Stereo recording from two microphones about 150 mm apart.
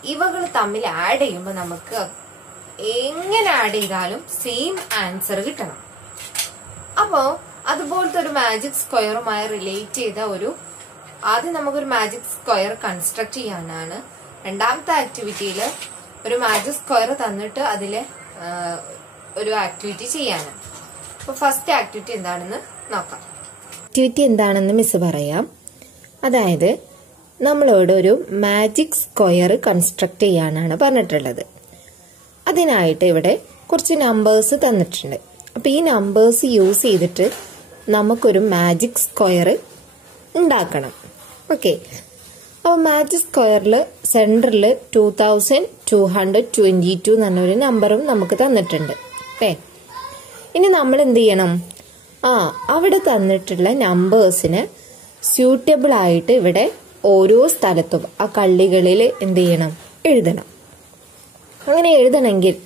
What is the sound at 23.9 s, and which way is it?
A woman's voice, 40° right (ahead or behind).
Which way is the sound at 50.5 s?
40° right (ahead or behind).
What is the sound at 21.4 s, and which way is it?
A woman's voice, 10° right (ahead or behind).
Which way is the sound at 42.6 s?
40° right (ahead or behind).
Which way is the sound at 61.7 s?
35° right (ahead or behind).